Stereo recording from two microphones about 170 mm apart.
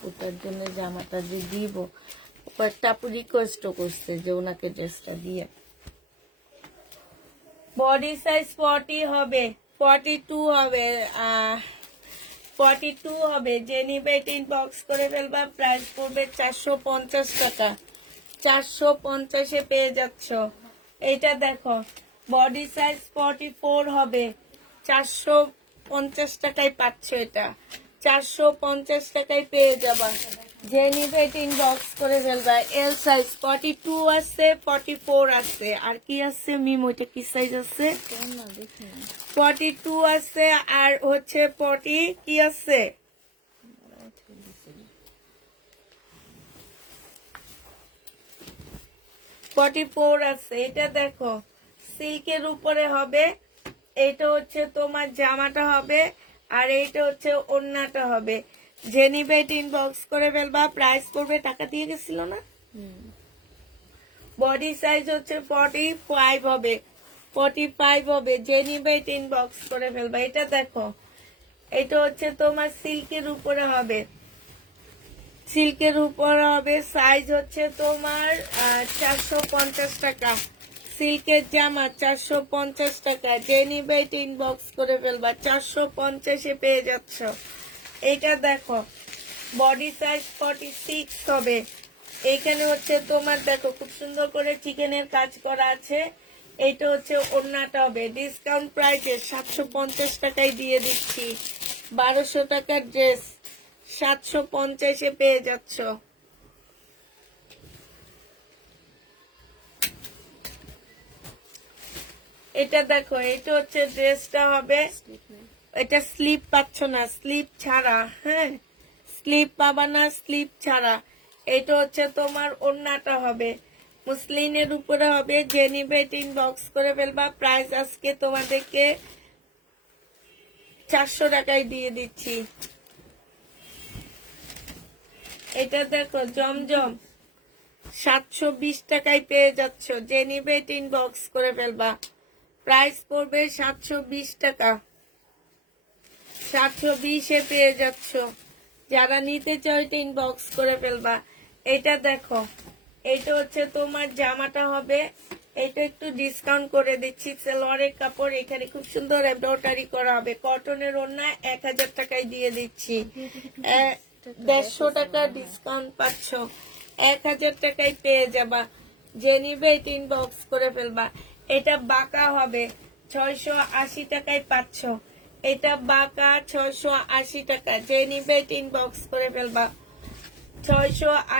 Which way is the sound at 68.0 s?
35° right (ahead or behind).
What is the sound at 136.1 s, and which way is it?
Speech, 50° right (ahead or behind).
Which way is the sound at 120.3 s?
45° right (ahead or behind).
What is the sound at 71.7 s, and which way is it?
Speech, 55° right (ahead or behind).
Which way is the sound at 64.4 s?
55° right (ahead or behind).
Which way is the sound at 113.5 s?
50° right (ahead or behind).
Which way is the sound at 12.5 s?
45° right (ahead or behind).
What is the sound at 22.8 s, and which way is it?
Speech, 40° right (ahead or behind).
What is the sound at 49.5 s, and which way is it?
Speech, 45° right (ahead or behind).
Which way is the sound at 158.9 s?
50° right (ahead or behind).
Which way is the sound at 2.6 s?
25° right (ahead or behind).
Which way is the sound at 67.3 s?
40° right (ahead or behind).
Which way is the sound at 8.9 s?
50° right (ahead or behind).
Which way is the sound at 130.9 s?
45° right (ahead or behind).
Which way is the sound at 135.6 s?
50° right (ahead or behind).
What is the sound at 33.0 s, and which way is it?
Speech, 25° right (ahead or behind).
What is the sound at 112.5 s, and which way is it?
Speech, 50° right (ahead or behind).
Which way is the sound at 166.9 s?
30° right (ahead or behind).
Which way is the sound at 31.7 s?
15° left (ahead or behind).